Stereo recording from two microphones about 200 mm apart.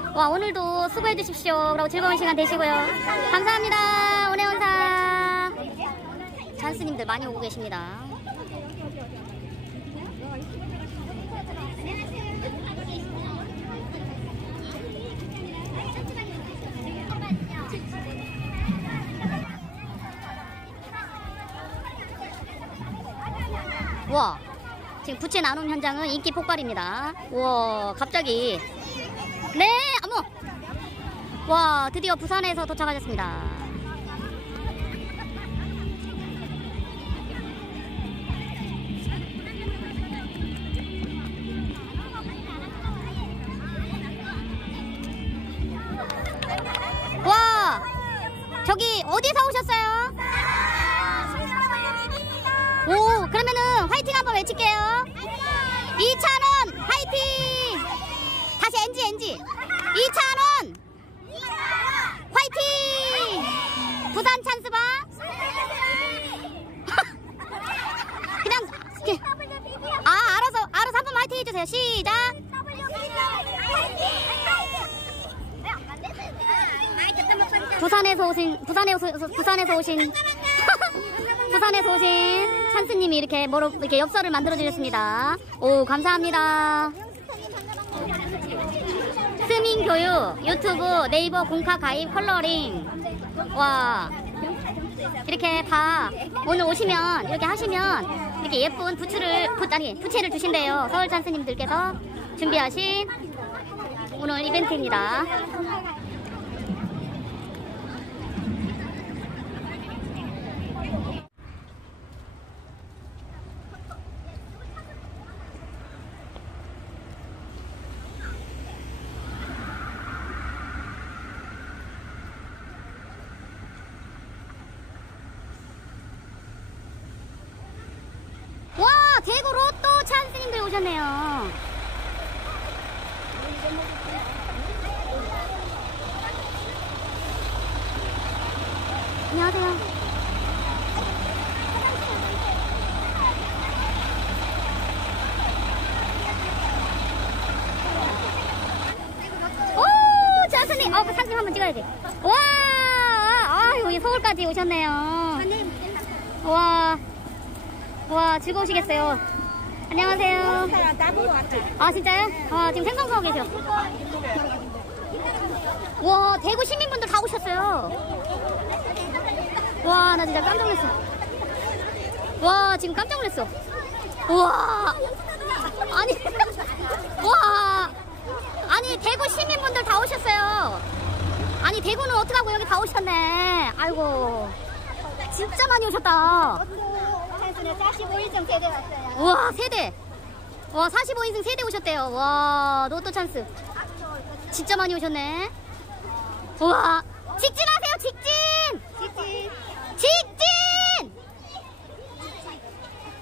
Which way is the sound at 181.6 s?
Centre (ahead or behind).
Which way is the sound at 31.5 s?
5° left (ahead or behind).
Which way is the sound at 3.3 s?
Centre (ahead or behind).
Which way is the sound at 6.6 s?
Centre (ahead or behind).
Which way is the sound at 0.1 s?
Centre (ahead or behind).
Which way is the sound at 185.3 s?
10° left (ahead or behind).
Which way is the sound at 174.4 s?
Centre (ahead or behind).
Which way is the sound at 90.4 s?
Centre (ahead or behind).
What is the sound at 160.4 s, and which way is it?
Speech, 45° left (ahead or behind).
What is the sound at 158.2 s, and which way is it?
A woman's voice, 5° left (ahead or behind).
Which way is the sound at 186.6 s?
30° left (ahead or behind).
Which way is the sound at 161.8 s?
10° left (ahead or behind).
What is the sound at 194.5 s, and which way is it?
A woman's voice, centre (ahead or behind).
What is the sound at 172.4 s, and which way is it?
A woman's voice, 5° left (ahead or behind).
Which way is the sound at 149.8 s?
10° left (ahead or behind).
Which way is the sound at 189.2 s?
5° left (ahead or behind).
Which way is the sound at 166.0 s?
15° left (ahead or behind).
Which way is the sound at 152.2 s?
10° left (ahead or behind).